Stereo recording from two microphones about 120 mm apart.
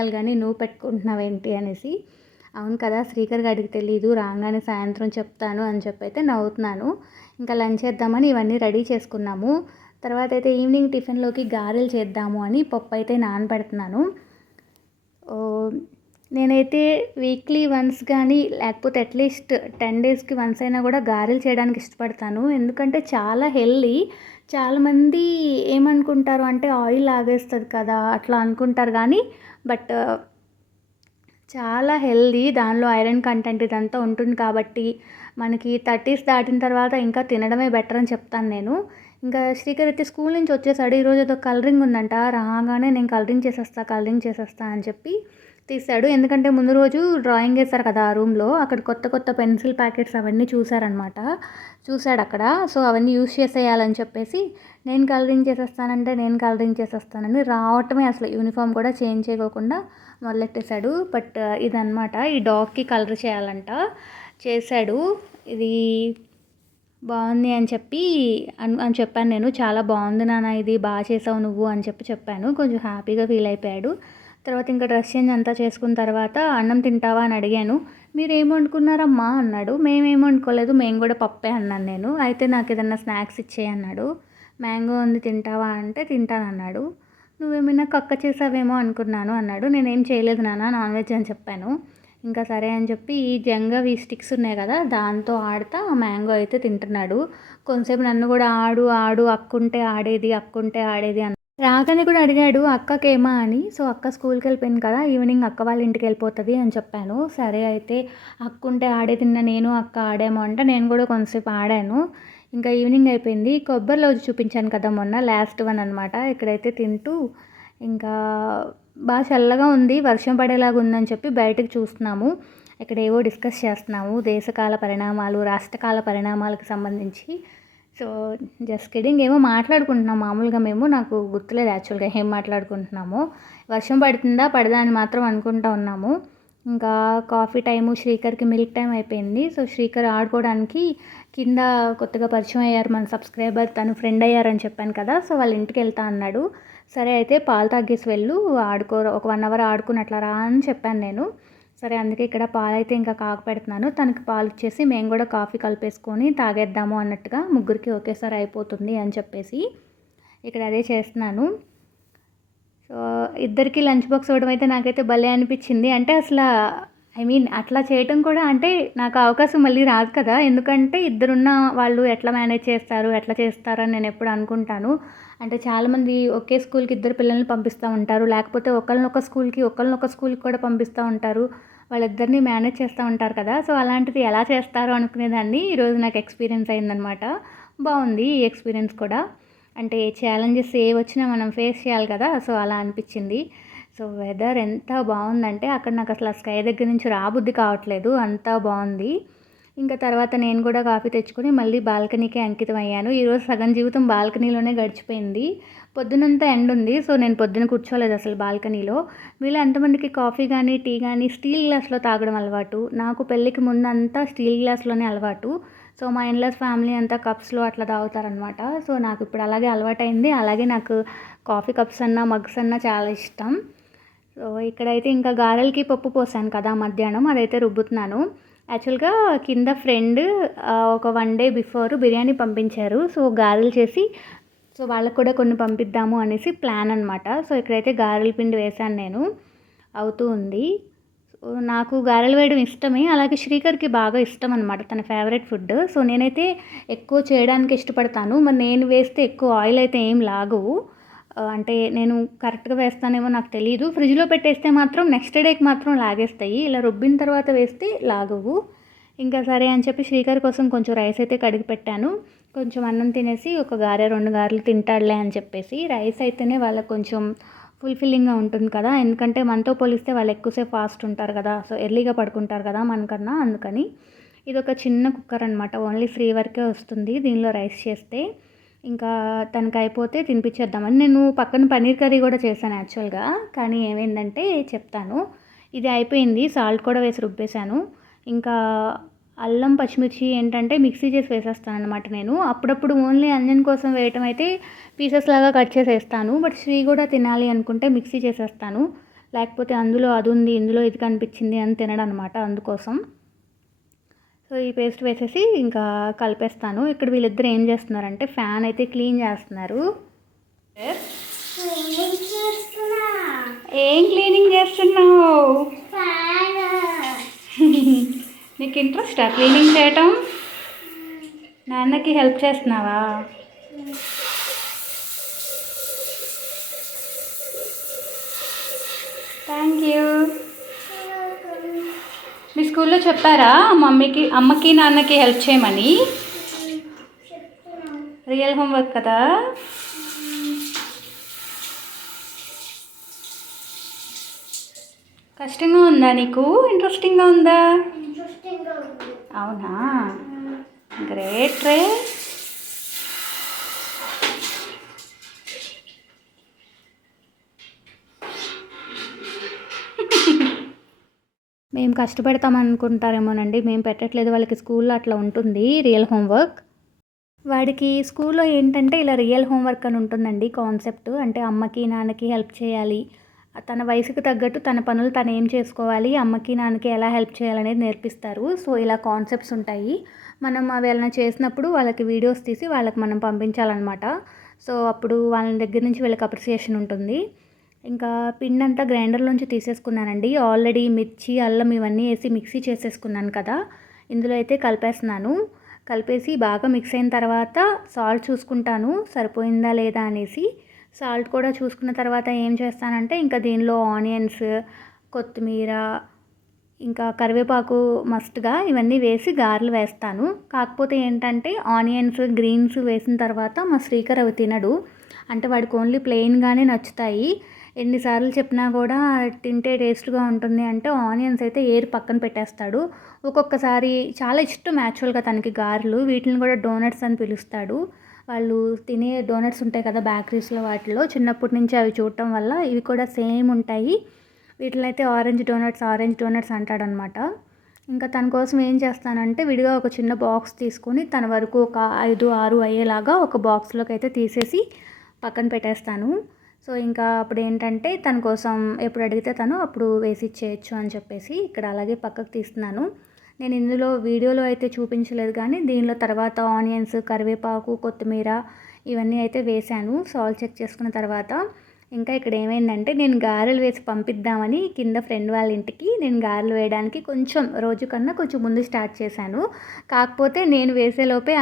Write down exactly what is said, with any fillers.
కానీ నువ్వు పెట్టుకుంటున్నావు ఏంటి అనేసి. అవును కదా శ్రీకర్ గారికి తెలీదు, రాగానే సాయంత్రం చెప్తాను అని చెప్పి అయితే నవ్వుతున్నాను. ఇంకా లంచ్ చేద్దామని ఇవన్నీ రెడీ చేసుకున్నాము. తర్వాత అయితే ఈవినింగ్ టిఫిన్లోకి గారెలు చేద్దాము అని పప్పు అయితే నానబెడుతున్నాను. నేనైతే వీక్లీ వన్స్ కానీ లేకపోతే అట్లీస్ట్ టెన్ డేస్కి వన్స్ అయినా కూడా గారెలు చేయడానికి ఇష్టపడతాను. ఎందుకంటే చాలా హెల్దీ. చాలామంది ఏమనుకుంటారు అంటే ఆయిల్ ఆగేస్తుంది కదా అట్లా అనుకుంటారు, కానీ బట్ చాలా హెల్దీ. దానిలో ఐరన్ కంటెంట్ ఇదంతా ఉంటుంది కాబట్టి మనకి థర్టీస్ దాటిన తర్వాత ఇంకా తినడమే బెటర్ అని చెప్తాను నేను. ఇంకా శ్రీకర్ అయితే స్కూల్ నుంచి వచ్చేసాడు. ఈరోజు ఏదో కలరింగ్ ఉందంట, రాగానే నేను కలరింగ్ చేసేస్తా కలరింగ్ చేసేస్తా అని చెప్పి తీసాడు. ఎందుకంటే ముందు రోజు డ్రాయింగ్ వేస్తారు కదా ఆ రూమ్లో, అక్కడ కొత్త కొత్త పెన్సిల్ ప్యాకెట్స్ అవన్నీ చూసారనమాట చూశాడు అక్కడ. సో అవన్నీ యూజ్ చేసేయాలని చెప్పేసి నేను కలరింగ్ చేసేస్తానంటే నేను కలరింగ్ చేసేస్తానని రావటమే అసలు యూనిఫామ్ కూడా చేంజ్ చేయకోకుండా మొదలెట్టేశాడు. బట్ ఇదన్నమాట, ఈ డాగ్కి కలర్ చేయాలంట, చేశాడు. ఇది బాగుంది అని చెప్పి అని అని చెప్పాను నేను. చాలా బాగుంది నాన్న, ఇది బాగా చేసావు నువ్వు అని చెప్పి చెప్పాను. కొంచెం హ్యాపీగా ఫీల్ అయిపోయాడు. తర్వాత ఇంకా డ్రెస్ చేంజ్ అంతా చేసుకున్న తర్వాత అన్నం తింటావా అని అడిగాను. మీరు ఏం వండుకున్నారమ్మా అన్నాడు. మేమేం వండుకోలేదు, మేము కూడా పప్పే అన్నాను నేను. అయితే నాకు ఏదన్నా స్నాక్స్ ఇచ్చేయి అన్నాడు. మ్యాంగో ఉంది తింటావా అంటే తింటానన్నాడు. నువ్వేమైనా కక్క చేసావేమో అనుకున్నాను అన్నాడు. నేనేం చేయలేదు నాన్న, నాన్ వెజ్ అని చెప్పాను. ఇంకా సరే అని చెప్పి ఈ జంగవి స్టిక్స్ ఉన్నాయి కదా దాంతో ఆడుతా మ్యాంగో అయితే తింటున్నాడు. కొంతసేపు నన్ను కూడా ఆడు ఆడు అక్కుంటే ఆడేది అక్కుంటే ఆడేది అన్న. రాగానే కూడా అడిగాడు అక్కకేమా అని. సో అక్క స్కూల్కి వెళ్ళిపోయింది కదా, ఈవినింగ్ అక్క వాళ్ళ ఇంటికి వెళ్ళిపోతుంది అని చెప్పాను. సరే అయితే అక్కుంటే ఆడే తిన్నా నేను అక్క ఆడాము అంటే నేను కూడా కొంతసేపు ఆడాను. ఇంకా ఈవినింగ్ అయిపోయింది. కొబ్బరిలో చూపించాను కదా మొన్న, లాస్ట్ వన్ అనమాట. ఇక్కడైతే తింటూ ఇంకా బాగా చల్లగా ఉంది, వర్షం పడేలాగా ఉందని చెప్పి బయటకు చూస్తున్నాము. ఇక్కడ ఏవో డిస్కస్ చేస్తున్నాము దేశకాల పరిణామాలు రాష్ట్రకాల పరిణామాలకు సంబంధించి. సో జస్ట్ కిడింగ్ ఏమో మాట్లాడుకుంటున్నాం మామూలుగా మేము, నాకు గుర్తులేదు యాక్చువల్గా ఏం మాట్లాడుకుంటున్నాము. వర్షం పడుతుందా పడదా అని మాత్రం అనుకుంటా ఉన్నాము. ఇంకా కాఫీ టైము, శ్రీకర్కి మిల్క్ టైం అయిపోయింది. సో శ్రీకర్ ఆడుకోవడానికి కింద కొత్తగా పరిచయం అయ్యారు మన సబ్స్క్రైబర్, తను ఫ్రెండ్ అయ్యారని చెప్పాను కదా. సో వాళ్ళ ఇంటికి వెళ్తా అన్నాడు. సరే అయితే పాలు తాగేసి వెళ్ళు, ఆడుకో ఒక వన్ అవర్ ఆడుకున్నట్లా రా అని చెప్పాను నేను. సరే అందుకే ఇక్కడ పాలు అయితే ఇంకా కాక పెడుతున్నాను. తనకి పాలు ఇచ్చేసి మేము కూడా కాఫీ కలిపేసుకొని తాగేద్దాము అన్నట్టుగా, ముగ్గురికి ఒకేసారి అయిపోతుంది అని చెప్పేసి ఇక్కడ అదే చేస్తున్నాను. సో ఇద్దరికి లంచ్ బాక్స్ ఇవ్వడం అయితే నాకైతే భలే అనిపించింది. అంటే అసలు ఐ మీన్ అట్లా చేయటం కూడా అంటే నాకు అవకాశం మళ్ళీ రాదు కదా, ఎందుకంటే ఇద్దరున్న వాళ్ళు ఎట్లా మేనేజ్ చేస్తారు ఎట్లా చేస్తారని నేను ఎప్పుడు అనుకుంటాను. అంటే చాలామంది ఒకే స్కూల్కి ఇద్దరు పిల్లల్ని పంపిస్తూ ఉంటారు, లేకపోతే ఒకళ్ళని ఒక స్కూల్కి ఒకళ్ళని ఒక స్కూల్కి కూడా పంపిస్తూ ఉంటారు, వాళ్ళిద్దరిని మేనేజ్ చేస్తూ ఉంటారు కదా. సో అలాంటిది ఎలా చేస్తారో అనుకునేదాన్ని. ఈరోజు నాకు ఎక్స్పీరియన్స్ అయిందనమాట. బాగుంది ఈ ఎక్స్పీరియన్స్ కూడా. అంటే ఛాలెంజెస్ ఏ వచ్చినా మనం ఫేస్ చేయాలి కదా, సో అలా అనిపించింది. సో వెదర్ ఎంత బాగుందంటే అక్కడ నాకు అసలు స్కై దగ్గర నుంచి రాబుద్ధి కావట్లేదు, అంతా బాగుంది. ఇంకా తర్వాత నేను కూడా కాఫీ తెచ్చుకొని మళ్ళీ బాల్కనీకే అంకితం అయ్యాను. ఈరోజు సగం జీవితం బాల్కనీలోనే గడిచిపోయింది. పొద్దునంతా ఎండ ఉంది, సో నేను పొద్దున కూర్చోలేదు అసలు బాల్కనీలో. వీళ్ళు ఎంతమందికి కాఫీ కానీ టీ కానీ స్టీల్ గ్లాస్లో తాగడం అలవాటు. నాకు పెళ్ళికి ముందంతా స్టీల్ గ్లాస్లోనే అలవాటు. సో మా ఇన్లాస్ ఫ్యామిలీ అంతా కప్స్లో అట్లా తాగుతారనమాట. సో నాకు ఇప్పుడు అలాగే అలవాటైంది. అలాగే నాకు కాఫీ కప్స్ అన్నా మగ్స్ అన్నా చాలా ఇష్టం. సో ఇక్కడైతే ఇంకా గారెలకి పప్పు పోసాను కదా మధ్యాహ్నం, అదైతే రుబ్బుతున్నాను. యాక్చువల్గా కింద ఫ్రెండ్ ఒక వన్ డే బిఫోర్ బిర్యానీ పంపించారు. సో గారెలు చేసి సో వాళ్ళకు కూడా కొన్ని పంపిద్దాము అనేసి ప్లాన్ అనమాట. సో ఇక్కడైతే గారెల పిండి వేశాను నేను, అవుతూ ఉంది. సో, నాకు గారెలు వేయడం ఇష్టమే. అలాగే శ్రీకర్‌కి బాగా ఇష్టమనమాట. తన ఫేవరెట్ ఫుడ్. సో, నేనైతే ఎక్కువ చేయడానికి ఇష్టపడతాను. మరి నేను వేస్తే ఎక్కువ ఆయిల్ అయితే ఏం లాగవు. ఆహ్, అంటే నేను కరెక్ట్‌గా వేస్తానేమో నాకు తెలీదు. ఫ్రిడ్జ్‌లో పెట్టేస్తే మాత్రం నెక్స్ట్ డేకి మాత్రం లాగేస్తాయి. ఇలా రుబ్బిన తర్వాత వేస్తే లాగవు. ఇంకా సరే అని చెప్పి శ్రీకర్ కోసం కొంచెం రైస్ అయితే కడిగి పెట్టాను. కొంచెం అన్నం తినేసి ఒక గారె, రెండు గారెలు తింటాడులే అని చెప్పేసి. రైస్ అయితేనే వాళ్ళకి కొంచెం ఫుల్‌ఫిల్లింగ్‌గా ఉంటుంది కదా! ఎందుకంటే మనతో పోలిస్తే వాళ్ళు ఎక్కువసేపు ఫాస్ట్ ఉంటారు కదా! సో, ఎర్లీగా పడుకుంటారు కదా మనకన్నా, అందుకని. ఇదొక చిన్న కుక్కర్ అనమాట. ఓన్లీ ఫ్రీ వరకే వస్తుంది దీనిలో రైస్ చేస్తే. ఇంకా తనకి అయిపోతే తినిపించేద్దామని నేను పక్కన పన్నీర్ కర్రీ కూడా చేశాను యాక్చువల్‌గా. కానీ ఏమైందంటే చెప్తాను. ఇది అయిపోయింది. సాల్ట్ కూడా వేసి రుబ్బేశాను. ఇంకా అల్లం, పచ్చిమిర్చి ఏంటంటే మిక్సీ చేసి వేసేస్తానన్నమాట నేను. అప్పుడప్పుడు ఓన్లీ ఆనియన్ కోసం వేయటం అయితే పీసెస్ లాగా కట్ చేసి వేస్తాను. బట్ శ్రీ కూడా తినాలి అనుకుంటే మిక్సీ చేసేస్తాను. లేకపోతే అందులో అది ఉంది, ఇందులో ఇది కనిపించింది అని తినడం అనమాట, అందుకోసం. సో, ఈ పేస్ట్ వేసేసి ఇంకా కలిపేస్తాను. ఇక్కడ వీళ్ళిద్దరు ఏం చేస్తున్నారంటే ఫ్యాన్ అయితే క్లీన్ చేస్తున్నారు. ఏం క్లీనింగ్ చేస్తున్నావు? నీకు ఇంట్రెస్టా క్లీనింగ్ చేయటం? నాన్నకి హెల్ప్ చేస్తున్నావా? Thank you. మీ స్కూల్లో చెప్పారా మమ్మీకి, అమ్మకి, నాన్నకి హెల్ప్ చేయమని? రియల్ హోంవర్క్ కదా. కష్టంగా ఉందా నీకు? ఇంట్రెస్టింగ్గా ఉందా? అవునా, గ్రేట్ రే. మేము కష్టపెడతాం అనుకుంటారేమోనండి. మేము పెట్టట్లేదు, వాళ్ళకి స్కూల్లో అట్లా ఉంటుంది రియల్ హోంవర్క్. వాడికి స్కూల్లో ఏంటంటే ఇలా రియల్ హోంవర్క్ అని ఉంటుందండి కాన్సెప్ట్. అంటే అమ్మకి, నాన్నకి హెల్ప్ చేయాలి, తన వయసుకు తగ్గట్టు తన పనులు తను ఏం చేసుకోవాలి, అమ్మకి, నాన్నకి ఎలా హెల్ప్ చేయాలనేది నేర్పిస్తారు. సో, ఇలా కాన్సెప్ట్స్ ఉంటాయి. మనం అవి ఏమైనా చేసినప్పుడు వాళ్ళకి వీడియోస్ తీసి వాళ్ళకి మనం పంపించాలన్నమాట. సో, అప్పుడు వాళ్ళ దగ్గర నుంచి వీళ్ళకి అప్రిసియేషన్ ఉంటుంది. ఇంకా పిండి అంతా గ్రైండర్లోంచి తీసేసుకున్నానండి. ఆల్రెడీ మిర్చి, అల్లం ఇవన్నీ వేసి మిక్సీ చేసేసుకున్నాను కదా. ఇందులో అయితే కలిపేస్తున్నాను. కలిపేసి బాగా మిక్స్ అయిన తర్వాత సాల్ట్ చూసుకుంటాను సరిపోయిందా లేదా అనేసి. సాల్ట్ కూడా చూసుకున్న తర్వాత ఏం చేస్తానంటే ఇంకా దీనిలో ఆనియన్స్, కొత్తిమీర, ఇంకా కరివేపాకు మస్ట్గా ఇవన్నీ వేసి గారెలు వేస్తాను. కాకపోతే ఏంటంటే ఆనియన్స్, గ్రీన్స్ వేసిన తర్వాత మా శ్రీకర్ అవి తినడు. అంటే వాడికి ఓన్లీ ప్లెయిన్గానే నచ్చుతాయి. ఎన్నిసార్లు చెప్పినా కూడా తింటే టేస్ట్గా ఉంటుంది అంటే ఆనియన్స్ అయితే ఏరి పక్కన పెట్టేస్తాడు. ఒక్కొక్కసారి చాలా ఇష్టం యాక్చువల్గా తనకి గారెలు, వీటిని కూడా డోనట్స్ అని పిలుస్తాడు. వాళ్ళు తినే డోనట్స్ ఉంటాయి కదా బేకరీస్లో, వాటిలో చిన్నప్పటి నుంచి అవి చూడటం వల్ల ఇవి కూడా సేమ్ ఉంటాయి. వీటిలో అయితే ఆరెంజ్ డోనట్స్ ఆరెంజ్ డోనట్స్ అంటాడనమాట. ఇంకా తన కోసం ఏం చేస్తానంటే విడిగా ఒక చిన్న బాక్స్ తీసుకొని తన వరకు ఒక ఐదు ఆరు అయ్యేలాగా ఒక బాక్స్లోకి అయితే తీసేసి పక్కన పెట్టేస్తాను. సో, ఇంకా అప్పుడు ఏంటంటే తన కోసం ఎప్పుడు అడిగితే తను అప్పుడు వేసి ఇచ్చేయచ్చు అని చెప్పేసి ఇక్కడ అలాగే పక్కకు తీస్తున్నాను. నేను ఇందులో వీడియోలో అయితే చూపించలేదు కానీ దీనిలో తర్వాత ఆనియన్స్, కరివేపాకు, కొత్తిమీర ఇవన్నీ అయితే వేశాను సాల్ట్ చెక్ చేసుకున్న తర్వాత. ఇంకా ఇక్కడ ఏమైందంటే నేను గారెలు వేసి పంపిద్దామని కింద ఫ్రెండ్ వాళ్ళ ఇంటికి నేను గారెలు వేయడానికి కొంచెం రోజు కన్నా కొంచెం ముందు స్టార్ట్ చేశాను. కాకపోతే నేను వేసేలోపే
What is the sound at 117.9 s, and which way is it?
A woman's voice, 30° left (ahead or behind).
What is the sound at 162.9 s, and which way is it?
A woman's voice, 20° left (ahead or behind).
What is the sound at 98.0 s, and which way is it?
A woman's voice, 20° left (ahead or behind).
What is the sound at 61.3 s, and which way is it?
A woman's voice, 10° left (ahead or behind).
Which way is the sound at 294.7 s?
Centre (ahead or behind).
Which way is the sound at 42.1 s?
25° left (ahead or behind).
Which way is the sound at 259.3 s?
20° left (ahead or behind).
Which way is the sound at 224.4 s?
15° left (ahead or behind).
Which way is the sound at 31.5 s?
25° left (ahead or behind).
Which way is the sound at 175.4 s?
35° left (ahead or behind).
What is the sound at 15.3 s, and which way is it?
A woman's voice, 30° left (ahead or behind).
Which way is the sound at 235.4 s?
15° left (ahead or behind).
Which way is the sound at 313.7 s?
Centre (ahead or behind).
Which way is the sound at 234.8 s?
35° left (ahead or behind).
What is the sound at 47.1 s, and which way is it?
A woman's voice, 25° left (ahead or behind).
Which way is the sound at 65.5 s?
25° left (ahead or behind).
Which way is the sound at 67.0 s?
Centre (ahead or behind).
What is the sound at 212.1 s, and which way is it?
A woman's voice, 20° left (ahead or behind).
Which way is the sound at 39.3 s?
30° left (ahead or behind).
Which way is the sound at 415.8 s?
25° left (ahead or behind).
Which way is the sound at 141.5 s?
25° left (ahead or behind).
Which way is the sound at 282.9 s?
25° left (ahead or behind).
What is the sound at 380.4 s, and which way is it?
A woman's voice, 25° left (ahead or behind).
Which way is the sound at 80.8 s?
45° left (ahead or behind).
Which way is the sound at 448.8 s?
25° left (ahead or behind).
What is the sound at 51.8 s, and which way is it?
A woman's voice, 20° left (ahead or behind).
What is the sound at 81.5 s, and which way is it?
A woman's voice, 25° left (ahead or behind).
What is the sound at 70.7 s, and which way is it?
A woman's voice, 5° left (ahead or behind).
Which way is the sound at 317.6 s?
5° right (ahead or behind).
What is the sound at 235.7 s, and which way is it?
A woman's voice, 15° left (ahead or behind).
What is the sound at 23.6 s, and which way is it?
Speech, 45° left (ahead or behind).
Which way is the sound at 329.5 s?
10° left (ahead or behind).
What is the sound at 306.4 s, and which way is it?
A woman's voice, 15° left (ahead or behind).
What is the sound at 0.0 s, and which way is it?
A woman's voice, 25° left (ahead or behind).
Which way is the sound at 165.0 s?
25° left (ahead or behind).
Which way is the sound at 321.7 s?
Centre (ahead or behind).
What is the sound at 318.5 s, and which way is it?
A woman's voice, centre (ahead or behind).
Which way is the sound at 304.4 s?
20° left (ahead or behind).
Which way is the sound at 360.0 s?
5° left (ahead or behind).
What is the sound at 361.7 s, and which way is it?
A woman's voice, 25° left (ahead or behind).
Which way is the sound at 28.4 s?
25° left (ahead or behind).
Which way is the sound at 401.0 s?
15° left (ahead or behind).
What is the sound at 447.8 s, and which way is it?
A woman's voice, 30° left (ahead or behind).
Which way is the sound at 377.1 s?
20° left (ahead or behind).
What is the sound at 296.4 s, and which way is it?
A woman's voice, 20° left (ahead or behind).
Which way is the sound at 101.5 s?
30° left (ahead or behind).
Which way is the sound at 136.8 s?
30° left (ahead or behind).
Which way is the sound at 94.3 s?
20° left (ahead or behind).